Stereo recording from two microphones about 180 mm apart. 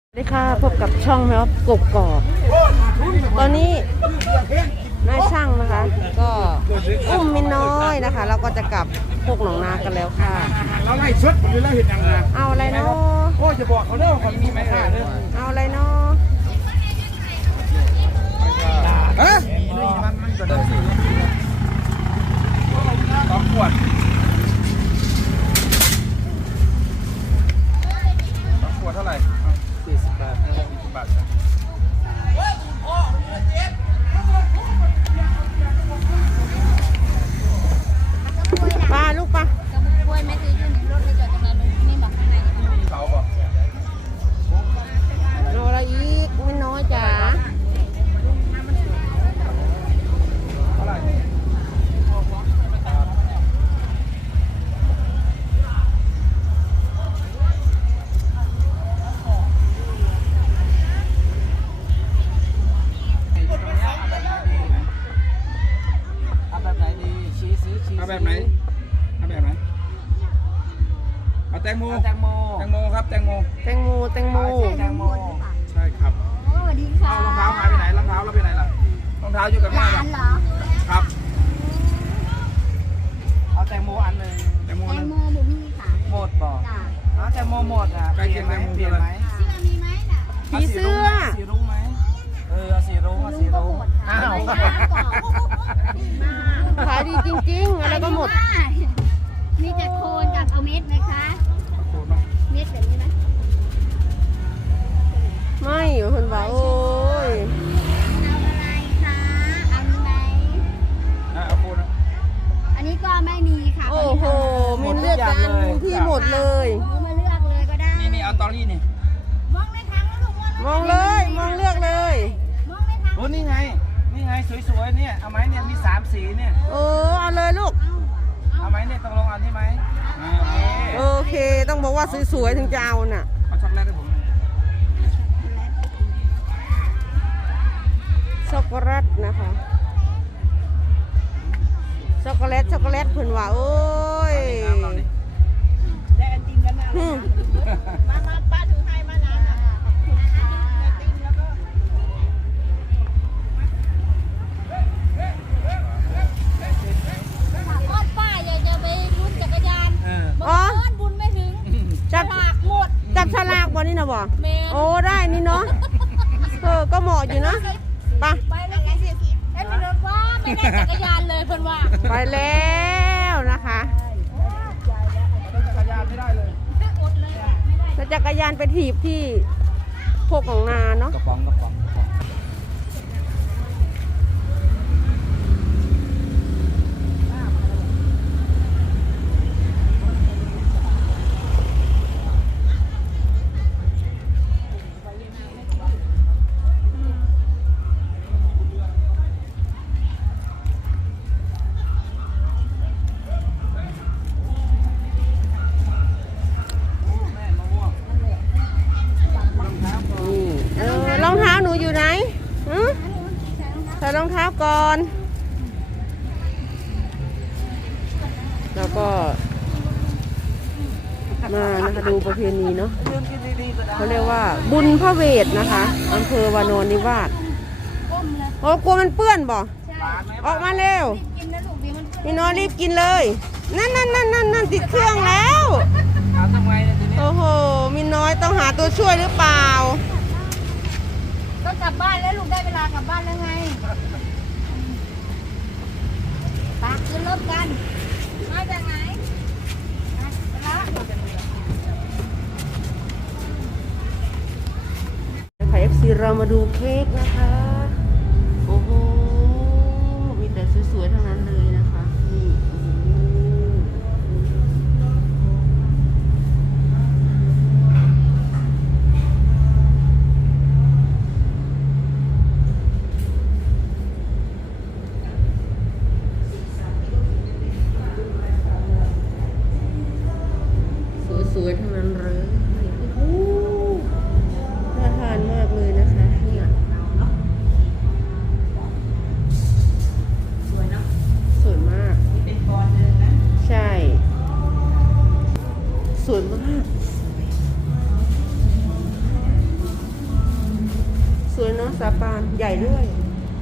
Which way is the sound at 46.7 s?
25° right (ahead or behind).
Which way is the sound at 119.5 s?
15° left (ahead or behind).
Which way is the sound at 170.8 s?
25° left (ahead or behind).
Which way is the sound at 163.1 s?
5° right (ahead or behind).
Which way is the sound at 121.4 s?
5° right (ahead or behind).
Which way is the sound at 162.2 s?
30° right (ahead or behind).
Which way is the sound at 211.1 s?
Centre (ahead or behind).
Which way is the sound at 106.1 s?
15° right (ahead or behind).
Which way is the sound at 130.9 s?
5° right (ahead or behind).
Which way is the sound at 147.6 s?
35° right (ahead or behind).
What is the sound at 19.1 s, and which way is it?
Speech, 60° right (ahead or behind).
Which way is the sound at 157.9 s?
30° right (ahead or behind).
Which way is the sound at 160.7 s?
30° right (ahead or behind).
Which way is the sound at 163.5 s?
10° right (ahead or behind).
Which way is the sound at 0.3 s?
10° right (ahead or behind).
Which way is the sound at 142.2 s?
Centre (ahead or behind).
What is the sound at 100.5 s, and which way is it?
Speech, 55° left (ahead or behind).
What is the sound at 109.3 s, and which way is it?
Music, 55° left (ahead or behind).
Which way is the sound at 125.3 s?
10° left (ahead or behind).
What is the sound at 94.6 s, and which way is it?
Music, 50° right (ahead or behind).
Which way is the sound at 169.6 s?
15° left (ahead or behind).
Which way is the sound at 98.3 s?
55° left (ahead or behind).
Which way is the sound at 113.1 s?
45° left (ahead or behind).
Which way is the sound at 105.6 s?
5° right (ahead or behind).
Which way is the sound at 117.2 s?
45° left (ahead or behind).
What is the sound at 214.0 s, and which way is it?
Speech, centre (ahead or behind).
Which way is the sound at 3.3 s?
Centre (ahead or behind).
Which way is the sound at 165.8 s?
25° right (ahead or behind).